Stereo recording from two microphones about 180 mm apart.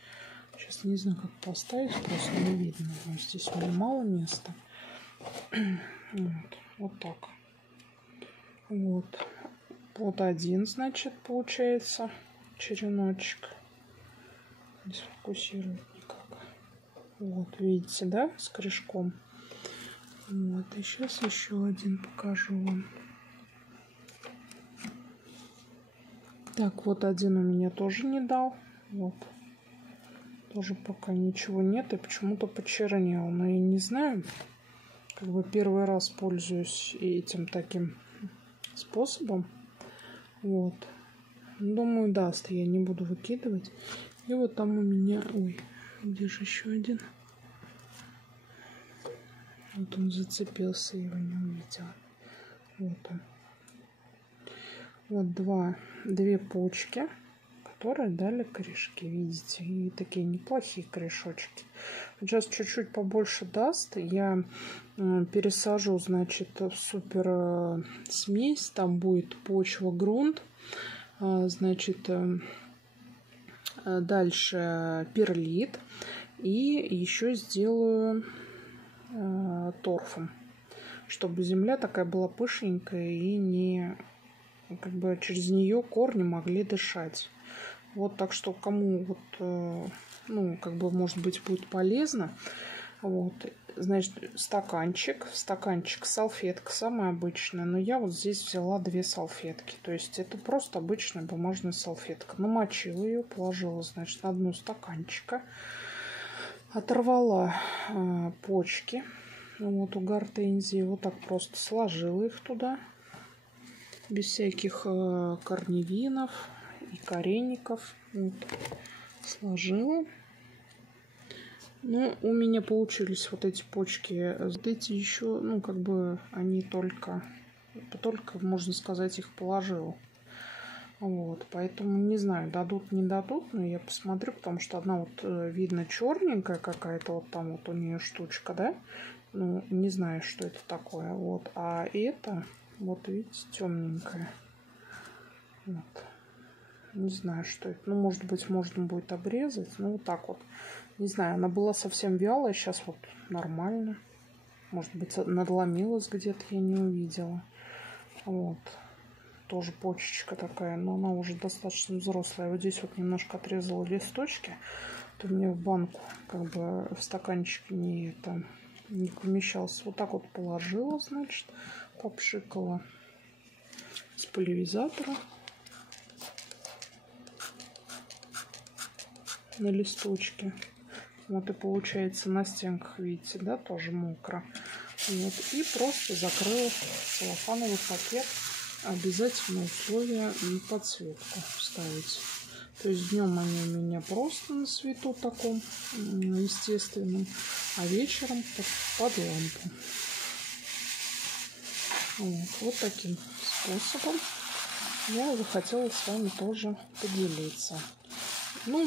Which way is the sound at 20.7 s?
20° right (ahead or behind).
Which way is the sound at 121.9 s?
45° right (ahead or behind).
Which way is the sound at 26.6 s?
25° right (ahead or behind).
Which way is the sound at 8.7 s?
5° right (ahead or behind).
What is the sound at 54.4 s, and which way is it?
Speech, 20° right (ahead or behind).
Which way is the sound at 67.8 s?
30° right (ahead or behind).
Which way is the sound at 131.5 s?
20° right (ahead or behind).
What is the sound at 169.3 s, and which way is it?
Speech, 15° right (ahead or behind).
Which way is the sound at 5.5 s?
10° right (ahead or behind).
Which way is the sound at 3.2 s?
15° right (ahead or behind).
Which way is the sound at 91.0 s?
40° right (ahead or behind).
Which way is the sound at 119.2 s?
55° right (ahead or behind).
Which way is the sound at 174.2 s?
10° right (ahead or behind).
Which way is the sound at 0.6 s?
15° right (ahead or behind).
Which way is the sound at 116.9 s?
5° right (ahead or behind).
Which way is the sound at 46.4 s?
70° right (ahead or behind).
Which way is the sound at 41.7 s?
10° right (ahead or behind).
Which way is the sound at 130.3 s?
20° right (ahead or behind).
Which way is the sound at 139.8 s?
15° right (ahead or behind).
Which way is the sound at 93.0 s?
5° right (ahead or behind).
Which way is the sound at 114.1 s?
50° right (ahead or behind).